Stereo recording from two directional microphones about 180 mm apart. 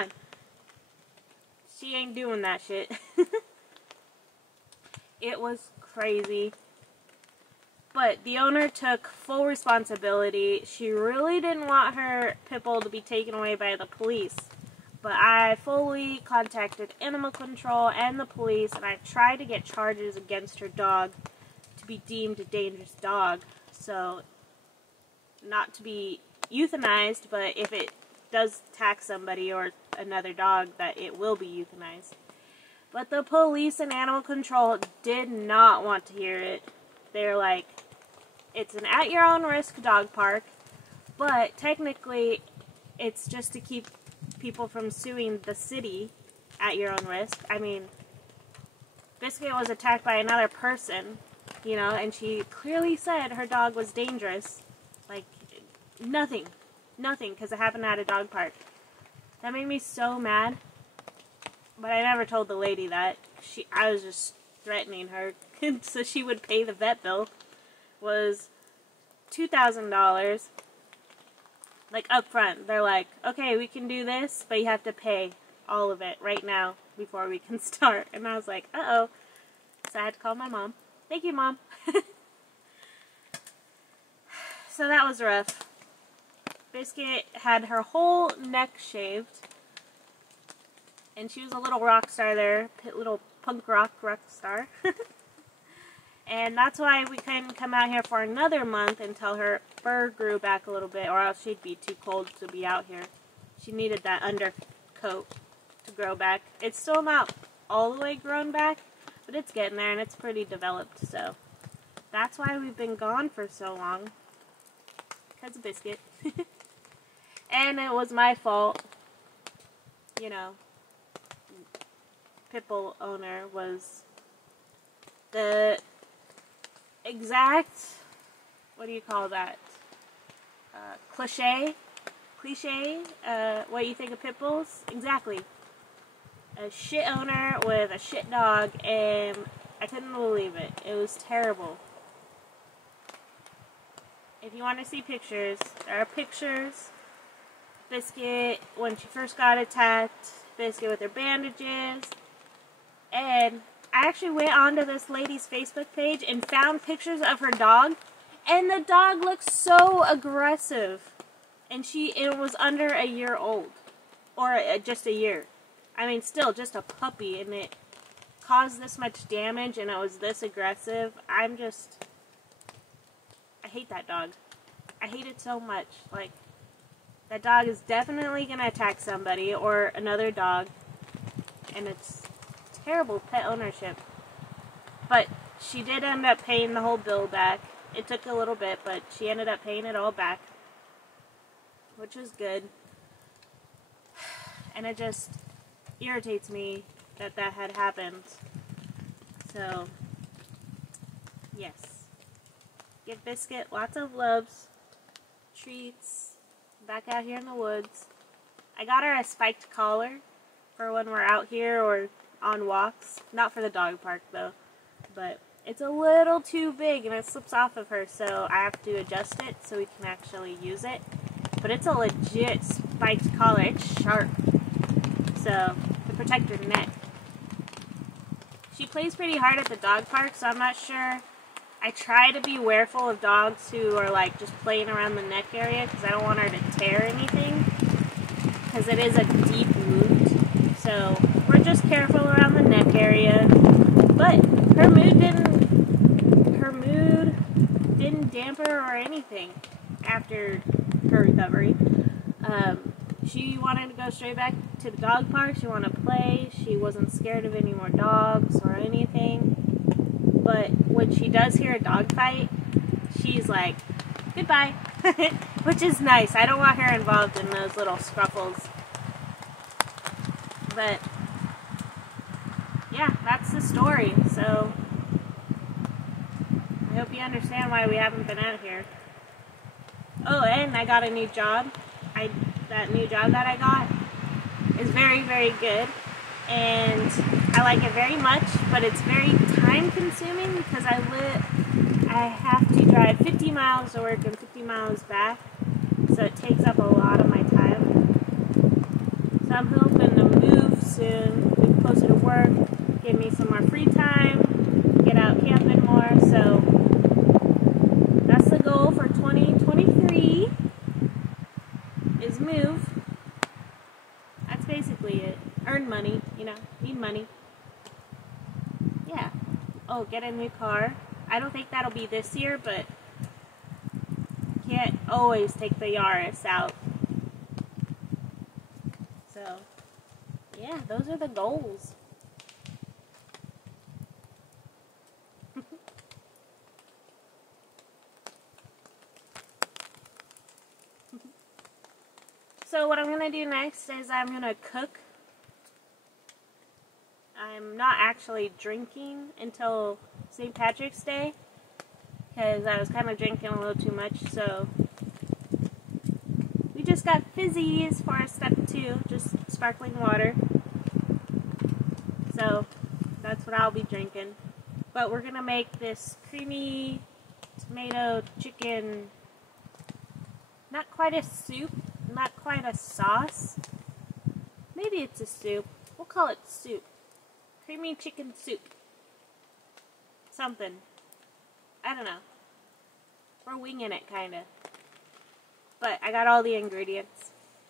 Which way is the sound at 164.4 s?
5° right (ahead or behind).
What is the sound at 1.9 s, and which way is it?
Speech, 5° right (ahead or behind).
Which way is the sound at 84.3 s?
5° right (ahead or behind).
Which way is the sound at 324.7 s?
5° right (ahead or behind).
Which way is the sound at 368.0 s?
5° right (ahead or behind).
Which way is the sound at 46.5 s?
5° right (ahead or behind).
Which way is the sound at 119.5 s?
5° left (ahead or behind).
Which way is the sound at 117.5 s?
5° right (ahead or behind).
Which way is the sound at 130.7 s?
5° right (ahead or behind).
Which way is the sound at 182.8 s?
5° right (ahead or behind).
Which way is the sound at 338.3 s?
25° right (ahead or behind).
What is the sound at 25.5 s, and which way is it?
Speech, 5° right (ahead or behind).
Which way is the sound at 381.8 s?
5° right (ahead or behind).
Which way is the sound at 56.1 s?
5° right (ahead or behind).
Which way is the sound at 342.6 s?
10° right (ahead or behind).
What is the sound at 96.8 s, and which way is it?
Speech, centre (ahead or behind).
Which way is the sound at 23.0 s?
5° right (ahead or behind).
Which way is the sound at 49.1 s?
5° right (ahead or behind).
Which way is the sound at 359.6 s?
5° right (ahead or behind).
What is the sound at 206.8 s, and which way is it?
Speech, 5° right (ahead or behind).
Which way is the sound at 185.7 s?
5° right (ahead or behind).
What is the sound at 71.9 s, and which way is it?
Speech, 5° right (ahead or behind).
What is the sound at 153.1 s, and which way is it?
Speech, 5° right (ahead or behind).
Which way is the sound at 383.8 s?
5° right (ahead or behind).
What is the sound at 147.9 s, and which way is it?
Speech, 5° right (ahead or behind).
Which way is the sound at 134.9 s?
45° right (ahead or behind).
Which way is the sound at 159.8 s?
5° right (ahead or behind).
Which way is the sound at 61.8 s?
5° right (ahead or behind).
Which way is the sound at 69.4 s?
5° right (ahead or behind).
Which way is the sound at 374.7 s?
5° right (ahead or behind).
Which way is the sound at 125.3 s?
5° right (ahead or behind).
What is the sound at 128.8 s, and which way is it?
Speech, 5° right (ahead or behind).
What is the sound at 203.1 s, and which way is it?
Speech, 5° right (ahead or behind).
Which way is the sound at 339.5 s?
10° right (ahead or behind).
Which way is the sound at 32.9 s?
5° right (ahead or behind).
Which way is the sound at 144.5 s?
5° right (ahead or behind).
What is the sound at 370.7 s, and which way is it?
Speech, 5° right (ahead or behind).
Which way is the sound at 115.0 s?
5° right (ahead or behind).